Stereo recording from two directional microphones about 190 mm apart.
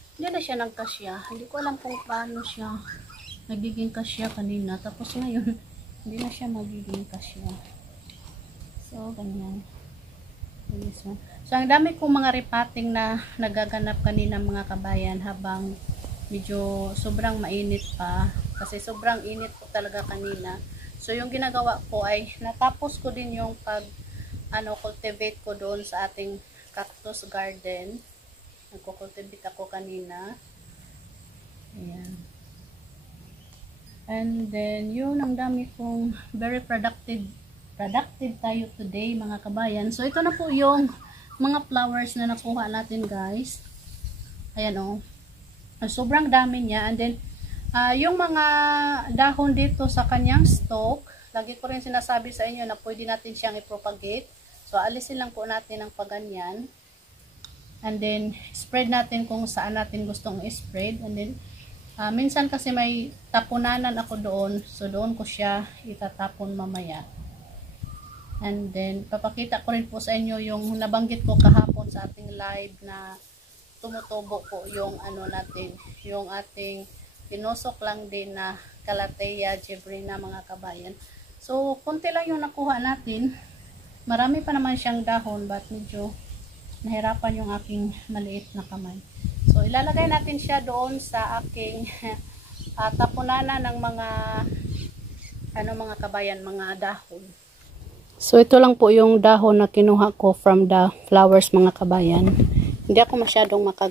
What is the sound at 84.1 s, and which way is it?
Speech, 15° right (ahead or behind).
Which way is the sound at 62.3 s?
15° right (ahead or behind).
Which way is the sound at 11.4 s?
10° right (ahead or behind).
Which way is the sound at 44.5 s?
15° right (ahead or behind).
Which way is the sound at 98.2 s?
10° right (ahead or behind).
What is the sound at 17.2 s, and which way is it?
A woman's voice, 10° right (ahead or behind).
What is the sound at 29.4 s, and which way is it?
A woman's voice, 15° right (ahead or behind).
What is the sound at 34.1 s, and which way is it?
A woman's voice, 10° right (ahead or behind).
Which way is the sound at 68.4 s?
15° right (ahead or behind).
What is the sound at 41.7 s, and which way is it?
Speech, 15° right (ahead or behind).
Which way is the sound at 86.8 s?
15° right (ahead or behind).